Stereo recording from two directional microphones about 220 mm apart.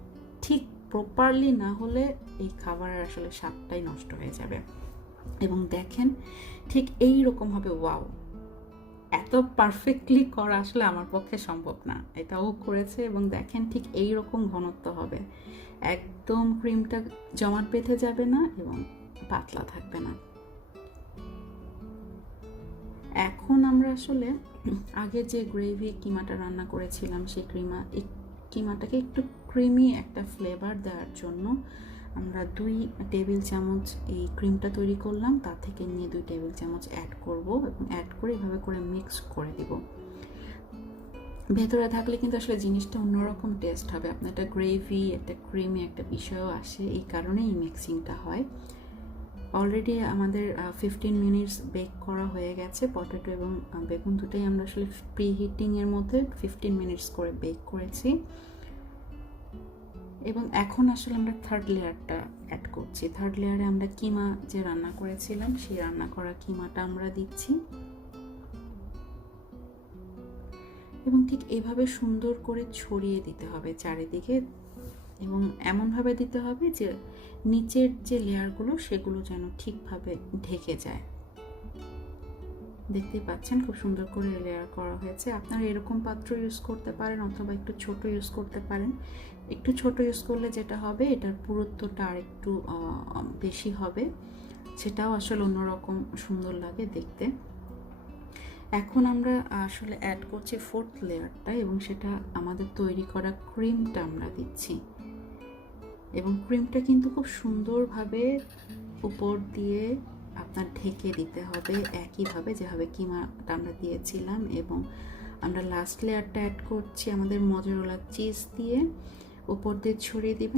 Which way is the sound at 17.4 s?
30° left (ahead or behind).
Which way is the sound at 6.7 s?
35° left (ahead or behind).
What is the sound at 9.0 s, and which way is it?
Speech, 30° left (ahead or behind).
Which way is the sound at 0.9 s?
25° left (ahead or behind).